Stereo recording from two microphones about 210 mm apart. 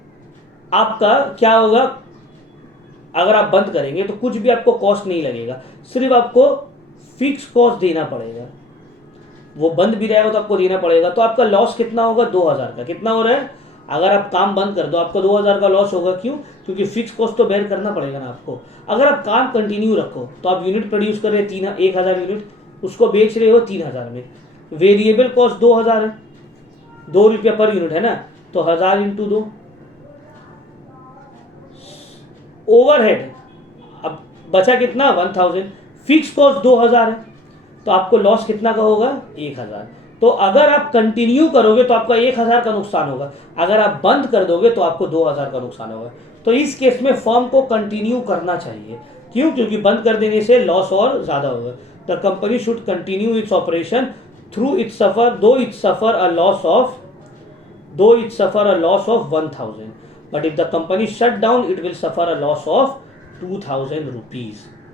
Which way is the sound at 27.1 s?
30° left (ahead or behind).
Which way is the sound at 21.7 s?
30° left (ahead or behind).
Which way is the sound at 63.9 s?
30° left (ahead or behind).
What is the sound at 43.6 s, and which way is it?
Speech, 30° left (ahead or behind).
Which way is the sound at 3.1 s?
30° left (ahead or behind).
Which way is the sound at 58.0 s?
30° left (ahead or behind).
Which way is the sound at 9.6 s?
25° left (ahead or behind).